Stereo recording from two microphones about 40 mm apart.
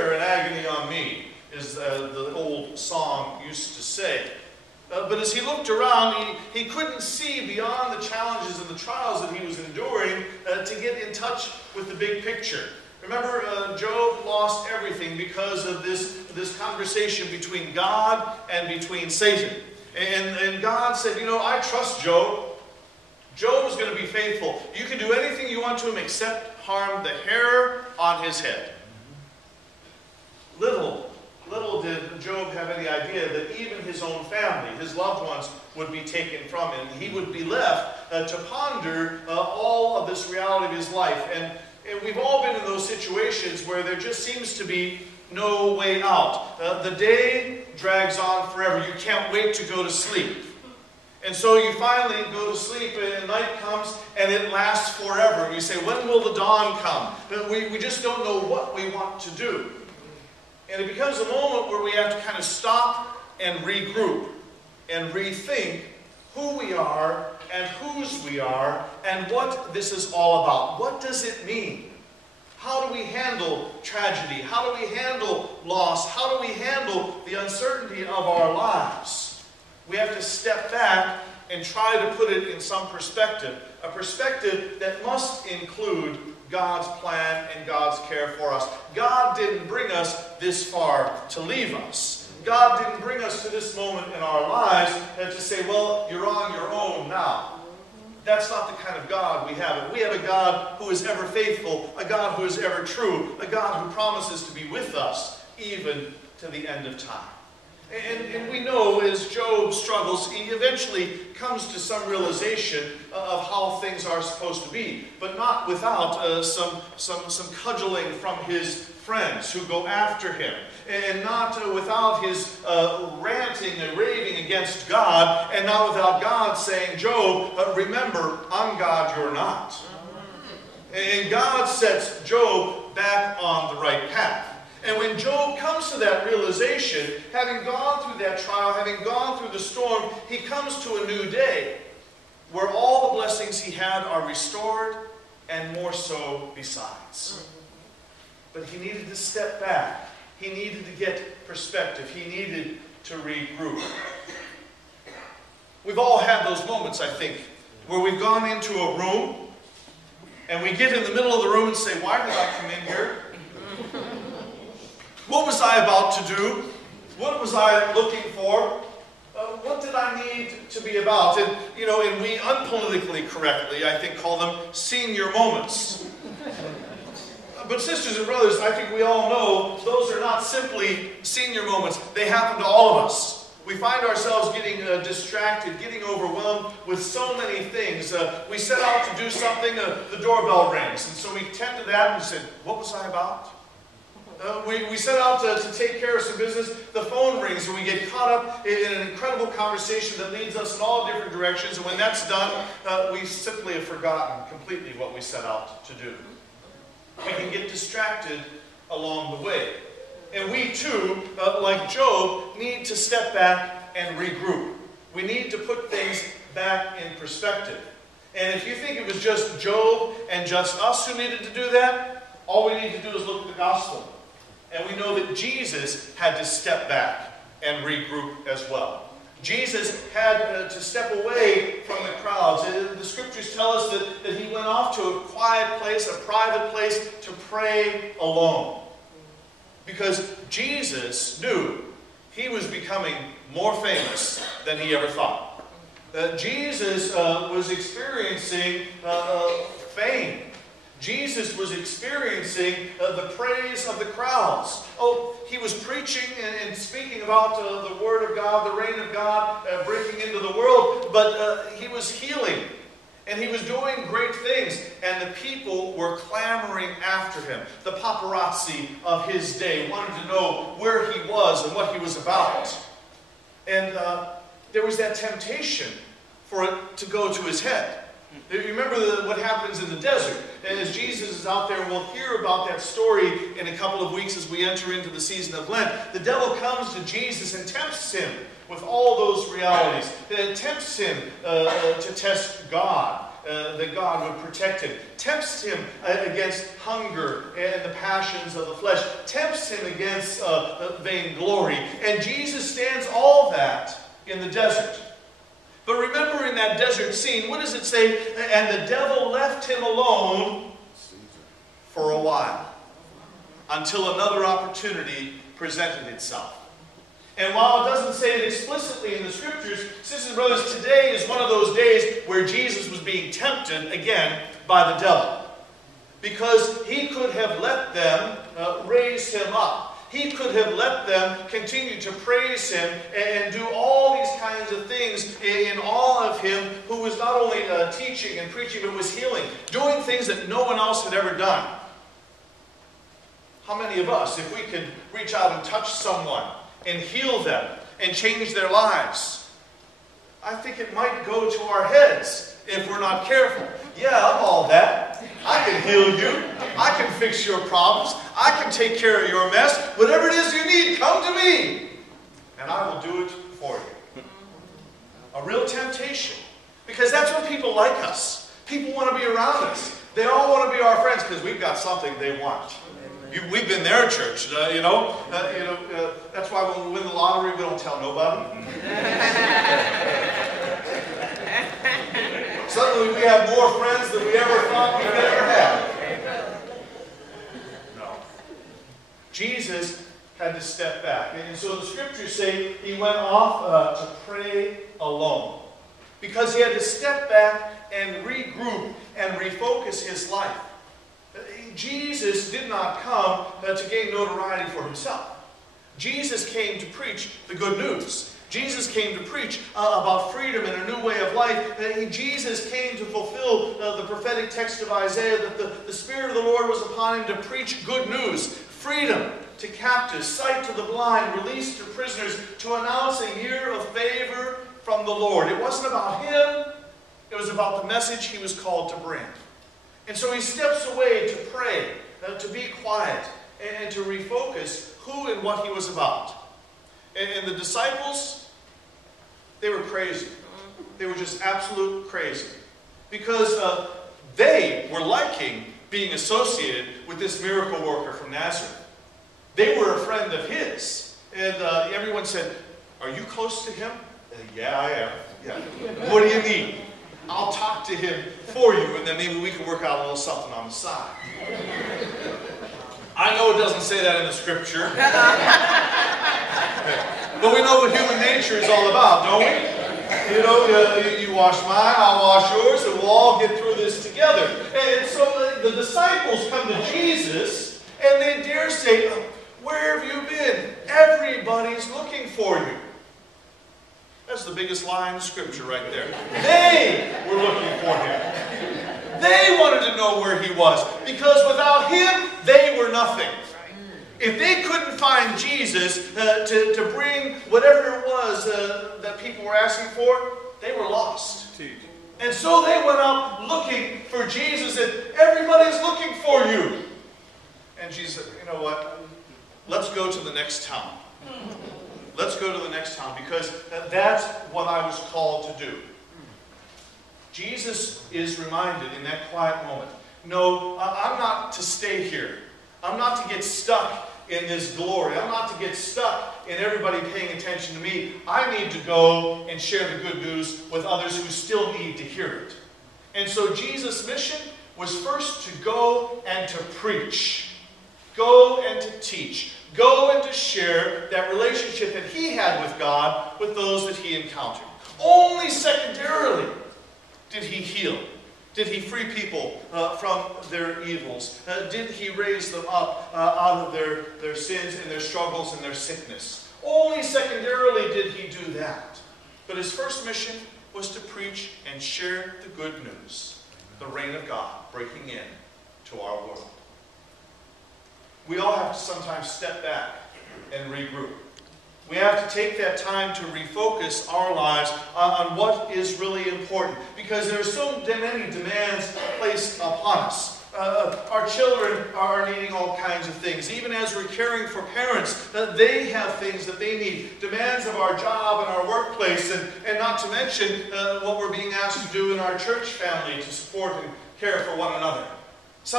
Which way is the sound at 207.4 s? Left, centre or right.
Centre.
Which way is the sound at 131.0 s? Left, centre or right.
Centre.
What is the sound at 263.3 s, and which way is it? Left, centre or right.
A man's voice, centre.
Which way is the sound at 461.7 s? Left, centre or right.
Centre.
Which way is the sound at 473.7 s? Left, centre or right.
Left.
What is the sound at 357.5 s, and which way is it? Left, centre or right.
A man's voice, centre.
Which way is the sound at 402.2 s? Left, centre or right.
Centre.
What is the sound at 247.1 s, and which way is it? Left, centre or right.
A man's voice, left.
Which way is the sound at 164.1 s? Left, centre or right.
Centre.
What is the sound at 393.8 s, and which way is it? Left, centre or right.
A man's voice, centre.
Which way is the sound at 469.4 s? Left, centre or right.
Centre.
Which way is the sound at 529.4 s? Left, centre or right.
Centre.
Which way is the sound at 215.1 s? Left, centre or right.
Centre.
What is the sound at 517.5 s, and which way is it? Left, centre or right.
A man's voice, centre.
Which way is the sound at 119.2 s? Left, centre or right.
Centre.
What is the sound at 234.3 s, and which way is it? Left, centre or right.
A man's voice, centre.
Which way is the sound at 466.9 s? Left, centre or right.
Centre.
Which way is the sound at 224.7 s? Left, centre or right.
Centre.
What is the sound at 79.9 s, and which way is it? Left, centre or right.
A man's voice, centre.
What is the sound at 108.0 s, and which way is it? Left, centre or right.
A man's voice, centre.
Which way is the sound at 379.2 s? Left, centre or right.
Right.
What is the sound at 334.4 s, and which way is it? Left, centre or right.
A man's voice, centre.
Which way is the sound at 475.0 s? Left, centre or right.
Centre.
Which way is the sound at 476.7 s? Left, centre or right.
Left.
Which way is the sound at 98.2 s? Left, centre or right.
Centre.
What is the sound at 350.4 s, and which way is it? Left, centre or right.
A man's voice, centre.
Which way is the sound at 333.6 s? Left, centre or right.
Centre.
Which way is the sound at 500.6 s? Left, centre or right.
Centre.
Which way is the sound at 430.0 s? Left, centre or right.
Centre.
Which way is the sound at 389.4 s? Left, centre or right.
Centre.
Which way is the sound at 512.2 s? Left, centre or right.
Centre.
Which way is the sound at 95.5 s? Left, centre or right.
Centre.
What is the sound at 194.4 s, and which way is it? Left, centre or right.
A man's voice, centre.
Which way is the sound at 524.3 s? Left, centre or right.
Centre.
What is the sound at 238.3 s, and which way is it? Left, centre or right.
A man's voice, centre.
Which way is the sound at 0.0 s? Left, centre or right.
Centre.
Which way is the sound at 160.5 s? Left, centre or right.
Centre.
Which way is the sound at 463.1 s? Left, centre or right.
Centre.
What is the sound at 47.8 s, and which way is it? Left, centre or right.
A man's voice, centre.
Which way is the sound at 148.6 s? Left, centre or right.
Centre.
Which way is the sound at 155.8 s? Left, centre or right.
Centre.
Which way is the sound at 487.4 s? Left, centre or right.
Centre.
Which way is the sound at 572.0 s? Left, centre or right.
Centre.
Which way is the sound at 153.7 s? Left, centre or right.
Left.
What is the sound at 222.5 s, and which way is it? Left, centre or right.
A man's voice, centre.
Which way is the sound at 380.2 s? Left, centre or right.
Right.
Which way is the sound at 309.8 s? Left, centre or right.
Centre.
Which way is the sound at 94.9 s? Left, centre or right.
Centre.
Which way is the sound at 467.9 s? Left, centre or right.
Centre.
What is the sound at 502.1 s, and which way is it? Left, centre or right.
A man's voice, centre.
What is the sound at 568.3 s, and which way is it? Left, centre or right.
Speech, centre.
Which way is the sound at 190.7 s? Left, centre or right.
Centre.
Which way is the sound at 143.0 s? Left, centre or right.
Centre.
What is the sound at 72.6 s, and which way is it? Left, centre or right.
A man's voice, centre.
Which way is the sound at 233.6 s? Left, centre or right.
Left.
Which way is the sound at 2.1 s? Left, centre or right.
Centre.